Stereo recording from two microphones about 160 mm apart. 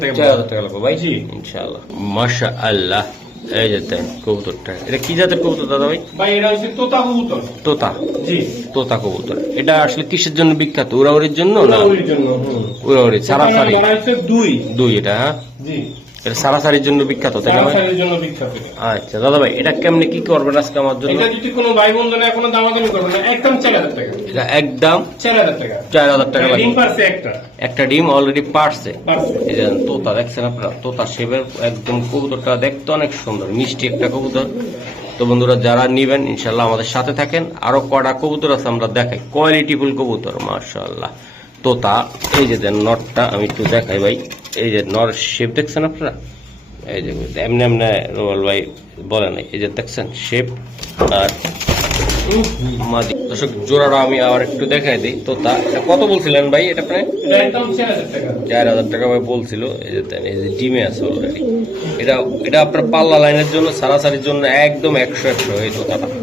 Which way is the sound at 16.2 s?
20° right (ahead or behind).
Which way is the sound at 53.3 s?
Centre (ahead or behind).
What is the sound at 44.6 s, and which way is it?
Speech, 20° right (ahead or behind).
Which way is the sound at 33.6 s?
Centre (ahead or behind).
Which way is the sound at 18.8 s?
15° right (ahead or behind).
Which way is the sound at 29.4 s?
10° left (ahead or behind).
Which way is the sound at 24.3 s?
Centre (ahead or behind).